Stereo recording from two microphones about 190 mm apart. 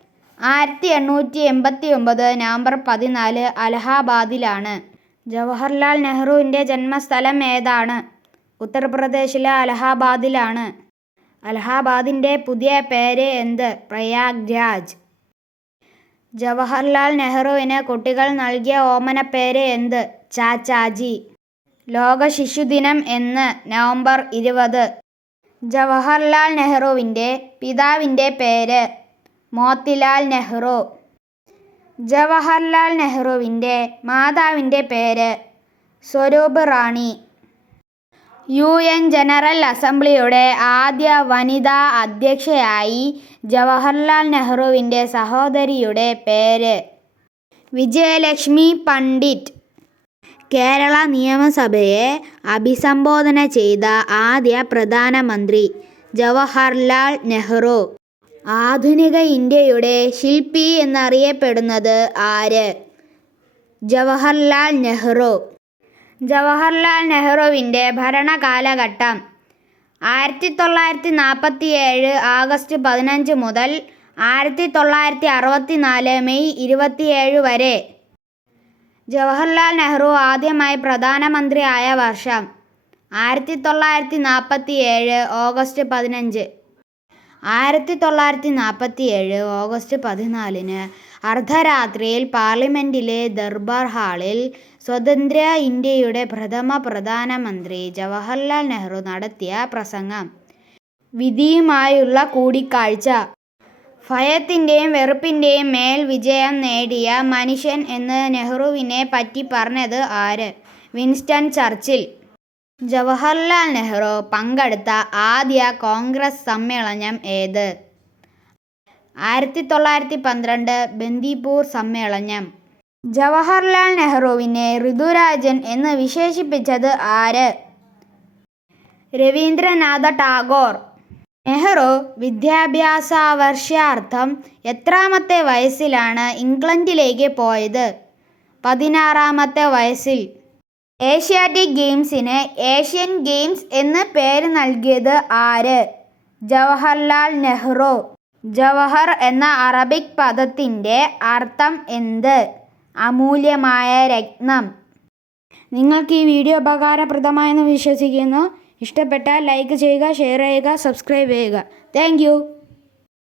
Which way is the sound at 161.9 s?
30° right (ahead or behind).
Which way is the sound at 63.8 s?
5° right (ahead or behind).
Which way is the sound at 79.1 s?
5° right (ahead or behind).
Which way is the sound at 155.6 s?
15° right (ahead or behind).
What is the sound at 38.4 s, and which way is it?
A woman's voice, 5° left (ahead or behind).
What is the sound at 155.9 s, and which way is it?
A woman's voice, 30° right (ahead or behind).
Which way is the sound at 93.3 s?
5° left (ahead or behind).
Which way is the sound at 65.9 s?
10° right (ahead or behind).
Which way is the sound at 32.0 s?
Centre (ahead or behind).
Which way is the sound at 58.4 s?
10° right (ahead or behind).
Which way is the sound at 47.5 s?
5° right (ahead or behind).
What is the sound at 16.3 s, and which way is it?
A woman's voice, centre (ahead or behind).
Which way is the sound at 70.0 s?
5° right (ahead or behind).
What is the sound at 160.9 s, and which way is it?
Speech, 50° right (ahead or behind).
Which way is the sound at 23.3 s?
5° right (ahead or behind).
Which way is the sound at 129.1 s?
10° right (ahead or behind).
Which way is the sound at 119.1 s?
Centre (ahead or behind).